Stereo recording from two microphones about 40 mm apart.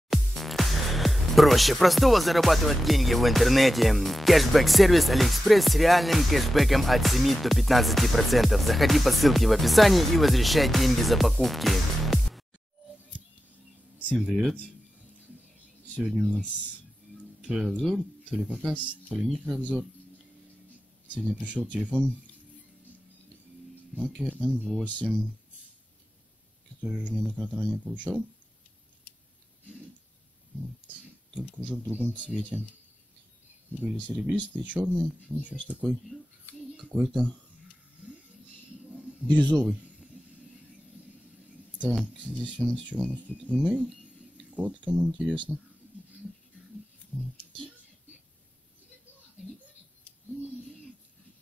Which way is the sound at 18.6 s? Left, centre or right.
Right.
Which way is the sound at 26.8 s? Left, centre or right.
Right.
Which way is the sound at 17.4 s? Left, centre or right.
Centre.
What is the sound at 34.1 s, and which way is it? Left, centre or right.
Speech, right.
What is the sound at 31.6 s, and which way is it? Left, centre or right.
Speech, right.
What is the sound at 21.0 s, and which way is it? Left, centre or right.
Speech, right.